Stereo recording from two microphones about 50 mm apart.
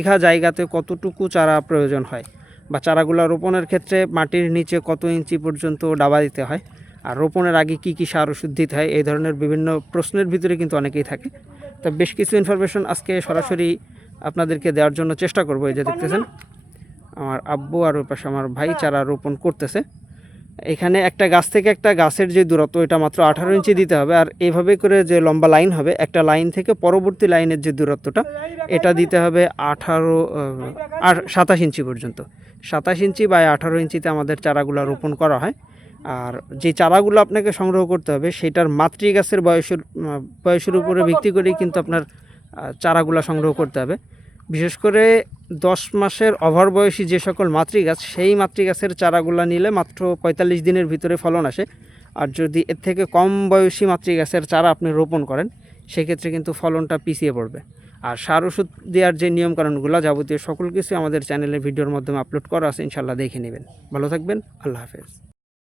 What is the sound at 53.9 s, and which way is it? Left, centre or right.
Speech, centre.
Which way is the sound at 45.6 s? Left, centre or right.
Centre.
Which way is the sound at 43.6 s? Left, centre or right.
Left.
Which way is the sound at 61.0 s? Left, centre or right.
Centre.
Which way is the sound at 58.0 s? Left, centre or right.
Centre.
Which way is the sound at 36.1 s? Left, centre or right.
Centre.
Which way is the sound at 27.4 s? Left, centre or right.
Centre.